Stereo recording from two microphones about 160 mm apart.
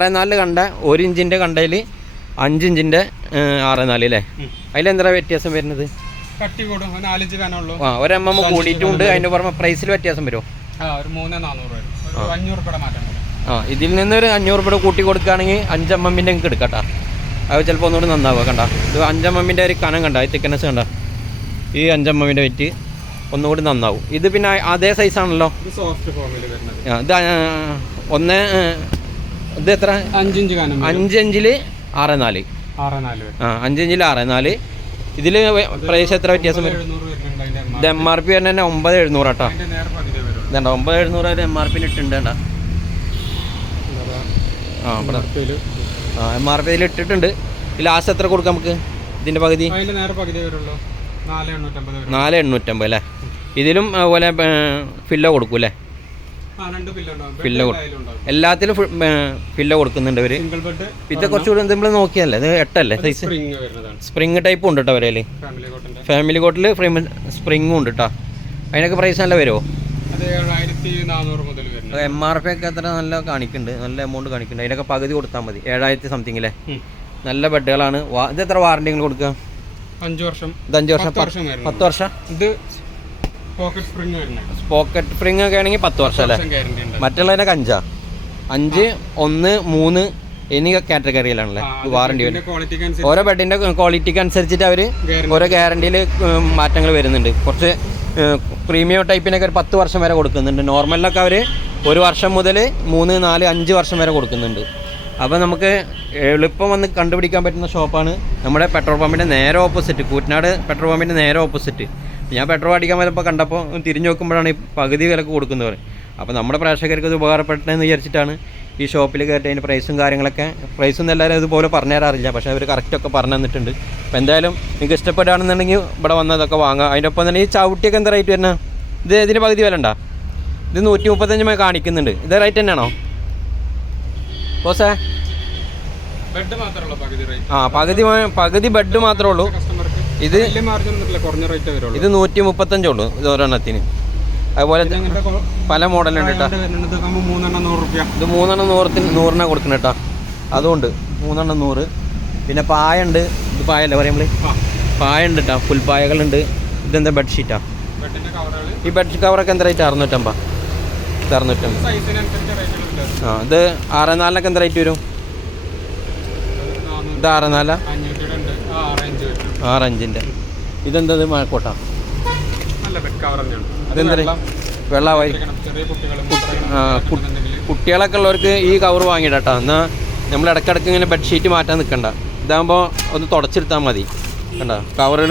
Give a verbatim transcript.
ആറ് നാല് കണ്ട ഒരു ഇഞ്ചിൻ്റെ കണ്ടയിൽ അഞ്ചിഞ്ചിൻ്റെ ആറ് നാല് അല്ലേ? അതിലെന്താ വ്യത്യാസം വരുന്നത്? കട്ടി കൂടും, നാലിഞ്ച് കനമുള്ളൂ. ആ ഒരു എം എം കൂടിയിട്ടുണ്ട്. അതിൻ്റെ പുറമെ പ്രൈസിൽ വ്യത്യാസം വരുമോ? ആ ഇതിൽ നിന്നൊരു അഞ്ഞൂറ് രൂപ കൂട്ടി കൊടുക്കുകയാണെങ്കിൽ അഞ്ച് എം എമ്മിൻ്റെ എനിക്ക് എടുക്കാം കേട്ടോ. അത് ചിലപ്പോൾ ഒന്നുകൂടി നന്നാവുക. കണ്ട ഇത് അഞ്ച് എം എമ്മിൻ്റെ ഒരു കനം കണ്ട, ഈ തിക്കനസ് കണ്ട, ഈ അഞ്ച് എം എമ്മിൻ്റെ വെയിറ്റ് ഒന്നുകൂടി നന്നാവും. ഇത് പിന്നെ അതേ സൈസാണല്ലോ. ഇത് ഒന്ന് ഇത് എത്ര? അഞ്ചിഞ്ച് കനം. അഞ്ചിഞ്ചിൽ ആറ് നാല്. ആ അഞ്ചിഞ്ചിൽ ആറ് നാല്. ഇതിൽ പ്രൈസ് എത്ര വ്യത്യാസം വരും? ഇത് എം ആർ പി തന്നെ ഒമ്പത് എഴുന്നൂറ് കേട്ടോ. ഇതണ്ട ഒമ്പത് എഴുന്നൂറ് വരെ എം ആർ പിയിൽ ഇട്ടുണ്ട് കേട്ടോ. ആ ഇവിടെ ആ എം ആർ പിയിൽ ഇട്ടിട്ടുണ്ട്. ലാസ്റ്റ് എത്ര കൊടുക്കാം നമുക്ക്? ഇതിൻ്റെ പകുതി നാല് എണ്ണൂറ്റമ്പത് അല്ലേ? ഇതിലും അതുപോലെ ഫില്ലോ കൊടുക്കും അല്ലേ? ഫില്ലോ കൊടുക്കും. എല്ലാത്തിലും ഫില്ലോ കൊടുക്കുന്നുണ്ട് അവർ. ഇത് കുറച്ചുകൂടി നമ്മൾ നോക്കിയല്ലേ, ഇത് എട്ടല്ലേ സൈസ്? സ്പ്രിങ് ടൈപ്പും ഉണ്ട് കേട്ടോ അവരേല്. ഫാമിലി കോട്ടിൽ ഫ്രെയിം സ്പ്രിങ്ങും ഉണ്ട് കേട്ടോ. അതിനൊക്കെ പ്രൈസ് നല്ല വരുമോ? എം ആർ പി ഒക്കെ അത്ര നല്ല കാണിക്കുന്നുണ്ട്, നല്ല എമൗണ്ട് കാണിക്കുന്നുണ്ട്. അതിനൊക്കെ പകുതി കൊടുത്താൽ മതി. ഏഴായിരത്തി സംതിങ് അല്ലേ? നല്ല ബെഡുകളാണ്. ഇത് എത്ര വാറണ്ടി കൊടുക്കുക? അഞ്ച് വർഷം. ഇത് അഞ്ച് വർഷം പത്ത് വർഷം. ഇത് പോക്കറ്റ് സ്പ്രിങ് ഒക്കെ ആണെങ്കിൽ പത്ത് വർഷം അല്ലേ? മറ്റുള്ളതിനൊക്കെ അഞ്ചാ അഞ്ച് ഒന്ന് മൂന്ന് എന്നീ കാറ്റഗറിയിലാണല്ലേ വാറണ്ടി വരുന്നത്. ഓരോ ബെഡിൻ്റെ ക്വാളിറ്റിക്ക് അനുസരിച്ചിട്ട് അവർ ഓരോ ഗ്യാരണ്ടിയിൽ മാറ്റങ്ങൾ വരുന്നുണ്ട്. കുറച്ച് പ്രീമിയം ടൈപ്പിനൊക്കെ ഒരു പത്ത് വർഷം വരെ കൊടുക്കുന്നുണ്ട്. നോർമലിലൊക്കെ അവർ ഒരു വർഷം മുതൽ മൂന്ന് നാല് അഞ്ച് വർഷം വരെ കൊടുക്കുന്നുണ്ട്. അപ്പോൾ നമുക്ക് എളുപ്പം വന്ന് കണ്ടുപിടിക്കാൻ പറ്റുന്ന ഷോപ്പാണ് നമ്മുടെ പെട്രോൾ പമ്പിൻ്റെ നേരെ ഓപ്പോസിറ്റ്, കൂറ്റനാട് പെട്രോൾ പമ്പിൻ്റെ നേരെ ഓപ്പോസിറ്റ്. ഞാൻ പെട്രോൾ അടിക്കാൻ വന്നപ്പോൾ കണ്ടപ്പോൾ തിരിഞ്ഞു നോക്കുമ്പോഴാണ് ഈ പകുതി വിലക്ക് കൊടുക്കുന്നത്. അപ്പോൾ നമ്മുടെ പ്രേക്ഷകർക്ക് ഇത് ഉപകാരപ്പെട്ടതെന്ന് വിചാരിച്ചിട്ടാണ് ഈ ഷോപ്പിൽ കയറ്റി അതിൻ്റെ പ്രൈസും കാര്യങ്ങളൊക്കെ. പ്രൈസൊന്നും എല്ലാവരും ഇതുപോലെ പറഞ്ഞു തരാറില്ല, പക്ഷേ അവർ കറക്റ്റൊക്കെ പറഞ്ഞു തന്നിട്ടുണ്ട്. അപ്പോൾ എന്തായാലും നിങ്ങൾക്ക് ഇഷ്ടപ്പെടുകയാണെന്നുണ്ടെങ്കിൽ ഇവിടെ വന്നതൊക്കെ വാങ്ങാം. അതിൻ്റെ ഒപ്പം തന്നെ ഈ ചവിട്ടിയൊക്കെ എന്താ റേറ്റ് വരുന്നത്? ഇത് ഇതിന് പകുതി വില ഉണ്ടോ? ഇത് നൂറ്റി മുപ്പത്തഞ്ച് മേ കാണിക്കുന്നുണ്ട്. ഇത് റേറ്റ് തന്നെയാണോ ബോസേ? ആ പകുതി പകുതി ബെഡ് മാത്രമേ ഉള്ളൂ. ഇത് ഇത് നൂറ്റി മുപ്പത്തഞ്ചുള്ളൂ ഇത് ഒരെണ്ണത്തിന്. അതുപോലെ പല മോഡലുണ്ട് കേട്ടോ. ഇത് മൂന്നെണ്ണം നൂറത്തിന് നൂറിനാണ് കൊടുക്കുന്നത് കേട്ടോ. അതുകൊണ്ട് മൂന്നെണ്ണം നൂറ്. പിന്നെ പായുണ്ട്. ഇത് പായല്ലേ പറയാം നമ്മൾ? പായുണ്ട് കേട്ടോ, പുൽപ്പായകളുണ്ട്. ഇതെന്താ ബെഡ്ഷീറ്റാ? ഈ ബെഡ് കവറൊക്കെ എന്താ റേറ്റ്? അറുന്നൂറ്റമ്പത്. ഇത് അറുന്നൂറ്റമ്പത്. ആ ഇത് ആറ് നാലിനൊക്കെ എന്താ റേറ്റ് വരും? ഇത് ആറ് നാല ആറഞ്ചിൻ്റെ. ഇതെന്താ? ഇത് മഴക്കോട്ടാ? ഇതെന്താ വെള്ളമായി? ആ കുട്ടികളൊക്കെ ഉള്ളവർക്ക് ഈ കവർ വാങ്ങിയിടാട്ടോ. എന്നാൽ നമ്മൾ ഇടയ്ക്കിടയ്ക്ക് ഇങ്ങനെ ബെഡ്ഷീറ്റ് മാറ്റാൻ നിൽക്കണ്ട. ഇതാകുമ്പോൾ ഒന്ന് തുടച്ചെടുത്താൽ മതി. കണ്ടോ കവറുകൾ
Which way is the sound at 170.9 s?
25° left (ahead or behind).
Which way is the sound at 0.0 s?
20° left (ahead or behind).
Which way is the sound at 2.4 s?
10° left (ahead or behind).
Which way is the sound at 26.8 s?
5° left (ahead or behind).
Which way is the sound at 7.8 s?
5° left (ahead or behind).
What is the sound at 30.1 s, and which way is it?
Speech, 40° right (ahead or behind).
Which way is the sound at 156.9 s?
15° left (ahead or behind).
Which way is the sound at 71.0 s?
65° left (ahead or behind).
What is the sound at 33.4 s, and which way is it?
Speech, centre (ahead or behind).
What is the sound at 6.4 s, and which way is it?
Speech, 75° left (ahead or behind).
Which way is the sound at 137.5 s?
10° left (ahead or behind).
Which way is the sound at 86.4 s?
65° left (ahead or behind).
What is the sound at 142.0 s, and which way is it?
Speech, 5° left (ahead or behind).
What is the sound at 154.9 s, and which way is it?
Speech, centre (ahead or behind).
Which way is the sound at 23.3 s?
5° right (ahead or behind).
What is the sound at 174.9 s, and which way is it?
Speech, 15° left (ahead or behind).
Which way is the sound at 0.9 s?
5° left (ahead or behind).